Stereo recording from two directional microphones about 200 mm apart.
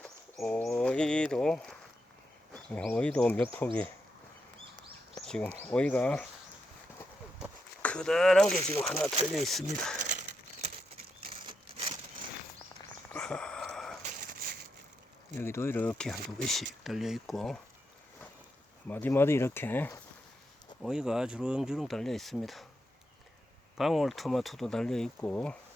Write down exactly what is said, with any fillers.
오이도, 오이도 몇 폭이, 지금 오이가 커다란 게 지금 하나 달려 있습니다. 여기도 이렇게 한두 개씩 달려 있고, 마디마디 이렇게 오이가 주렁주렁 달려 있습니다. 방울토마토도 달려 있고,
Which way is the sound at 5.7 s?
5° left (ahead or behind).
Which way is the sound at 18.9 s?
10° left (ahead or behind).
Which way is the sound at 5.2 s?
5° left (ahead or behind).